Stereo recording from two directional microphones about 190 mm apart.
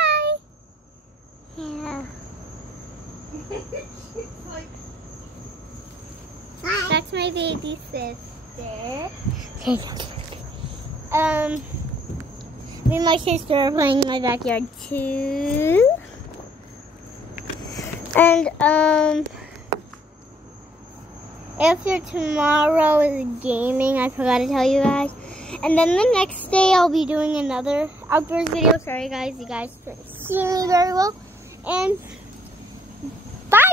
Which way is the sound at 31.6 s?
5° right (ahead or behind).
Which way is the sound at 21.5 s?
5° right (ahead or behind).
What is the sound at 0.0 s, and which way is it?
Insect, 65° right (ahead or behind).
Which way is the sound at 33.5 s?
15° right (ahead or behind).